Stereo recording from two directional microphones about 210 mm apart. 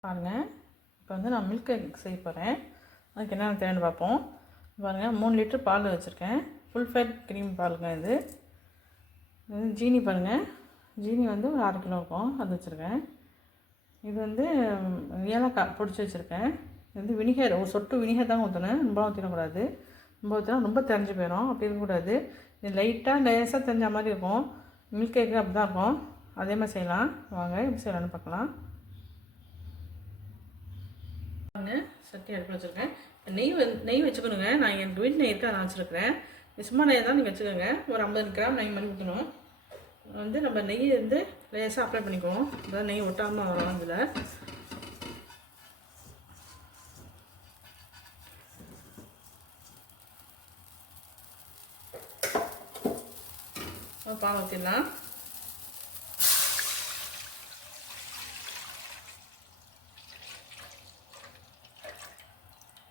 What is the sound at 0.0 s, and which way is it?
Speech, 5° left (ahead or behind).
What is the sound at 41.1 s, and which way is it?
A woman's voice, 55° right (ahead or behind).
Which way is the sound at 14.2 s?
10° left (ahead or behind).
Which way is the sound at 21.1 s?
5° left (ahead or behind).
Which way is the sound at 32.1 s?
55° right (ahead or behind).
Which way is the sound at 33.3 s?
55° right (ahead or behind).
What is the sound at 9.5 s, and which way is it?
Speech, 10° left (ahead or behind).